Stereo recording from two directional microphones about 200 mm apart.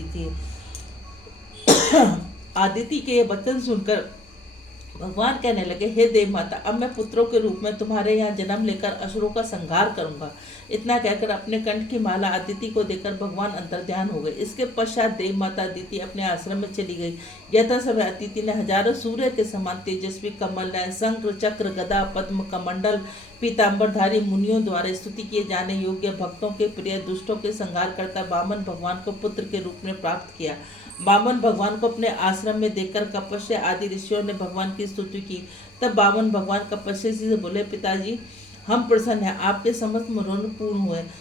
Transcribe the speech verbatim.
थे। आदिति के ये वचन सुनकर भगवान कहने लगे, हे देव माता, अब मैं पुत्रों के रूप में तुम्हारे यहाँ जन्म लेकर असुरों का संहार करूंगा। इतना कहकर अपने कंठ की माला अदिति को देकर भगवान अंतर्ध्यान हो गए। इसके पश्चात देव माता अदिति अपने आश्रम में चली गई। यथा समय अदिति ने हजारों सूर्य के समान तेजस्वी कमल नयन, शंख चक्र गदा पद्म कमंडल पीताम्बरधारी मुनियों द्वारा स्तुति किए जाने योग्य भक्तों के प्रिय दुष्टों के संहार करता वामन भगवान को पुत्र के रूप में प्राप्त किया। वामन भगवान को अपने आश्रम में देखकर कपस्य आदि ऋषियों ने भगवान की स्तुति की। तब वामन भगवान कपस्य से बोले, पिताजी हम प्रसन्न हैं, आपके समस्त मनोरथ पूर्ण हुए।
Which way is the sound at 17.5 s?
30° left (ahead or behind).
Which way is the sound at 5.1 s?
35° left (ahead or behind).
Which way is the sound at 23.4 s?
35° left (ahead or behind).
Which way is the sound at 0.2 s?
30° left (ahead or behind).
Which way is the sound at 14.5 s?
35° left (ahead or behind).